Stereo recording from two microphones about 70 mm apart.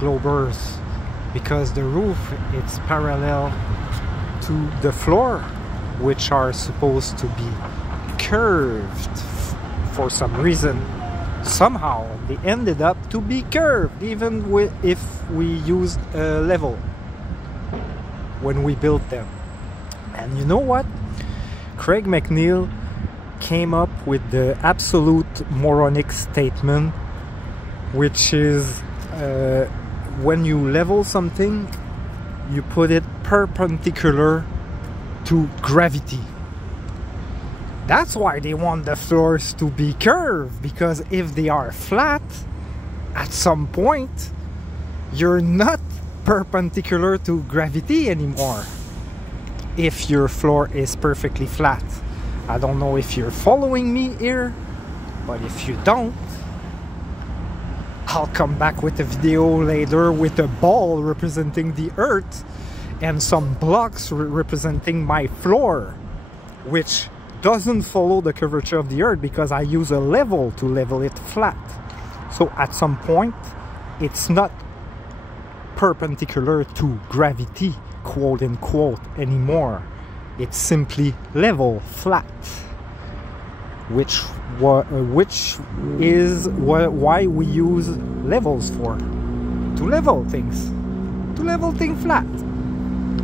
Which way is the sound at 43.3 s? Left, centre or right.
Centre.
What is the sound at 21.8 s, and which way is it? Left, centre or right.
Speech, left.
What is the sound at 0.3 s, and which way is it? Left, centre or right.
Speech, left.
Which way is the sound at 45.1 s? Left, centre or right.
Centre.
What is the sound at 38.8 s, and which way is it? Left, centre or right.
Speech, left.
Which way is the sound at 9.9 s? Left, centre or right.
Left.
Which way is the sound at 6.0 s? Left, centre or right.
Centre.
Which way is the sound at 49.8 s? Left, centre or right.
Centre.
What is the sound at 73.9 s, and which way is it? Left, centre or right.
Speech, left.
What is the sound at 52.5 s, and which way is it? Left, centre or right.
Speech, left.